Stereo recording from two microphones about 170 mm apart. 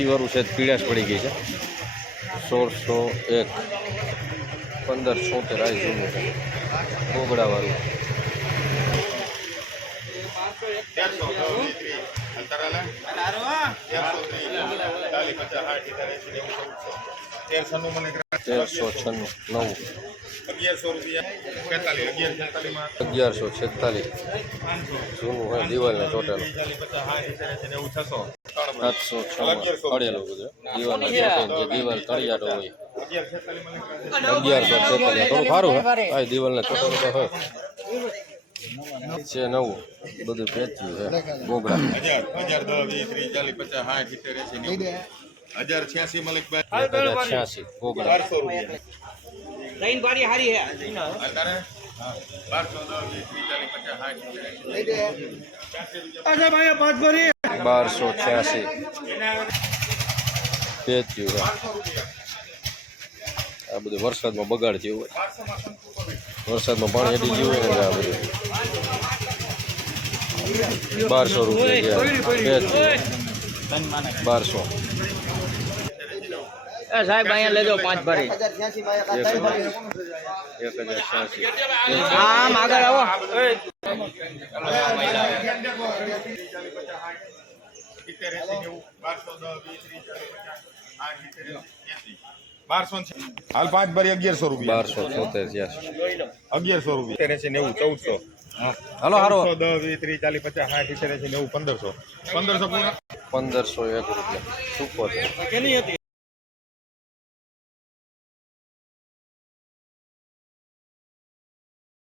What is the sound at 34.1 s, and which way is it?
Speech, 25° left (ahead or behind).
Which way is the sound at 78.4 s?
50° left (ahead or behind).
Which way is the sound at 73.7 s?
15° left (ahead or behind).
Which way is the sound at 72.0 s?
Centre (ahead or behind).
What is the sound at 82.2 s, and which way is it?
Speech, 10° left (ahead or behind).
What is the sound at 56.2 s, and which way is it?
A man's voice, 80° left.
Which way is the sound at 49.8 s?
45° right (ahead or behind).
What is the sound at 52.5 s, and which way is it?
Speech, 15° left (ahead or behind).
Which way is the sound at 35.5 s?
Centre (ahead or behind).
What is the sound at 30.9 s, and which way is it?
Speech, 25° left (ahead or behind).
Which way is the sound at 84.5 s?
Centre (ahead or behind).